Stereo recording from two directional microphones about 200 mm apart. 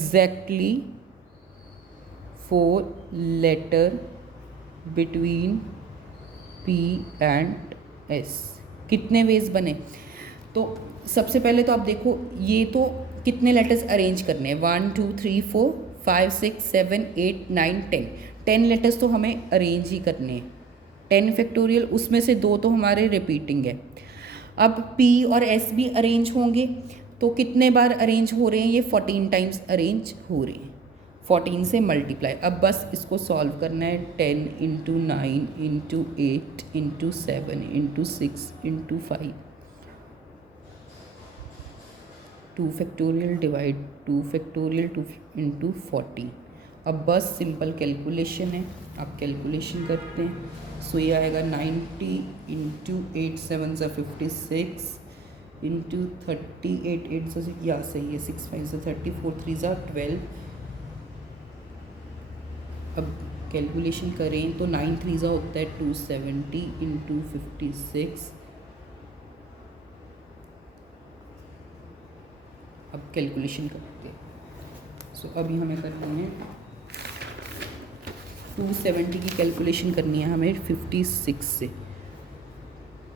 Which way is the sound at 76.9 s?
55° right (ahead or behind).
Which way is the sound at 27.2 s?
50° right (ahead or behind).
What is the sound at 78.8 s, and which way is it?
A woman's voice, 50° right (ahead or behind).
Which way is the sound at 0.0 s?
50° right (ahead or behind).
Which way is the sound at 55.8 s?
55° right (ahead or behind).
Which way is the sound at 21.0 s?
50° right (ahead or behind).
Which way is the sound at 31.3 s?
30° right (ahead or behind).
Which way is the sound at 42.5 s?
55° right (ahead or behind).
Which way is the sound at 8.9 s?
50° right (ahead or behind).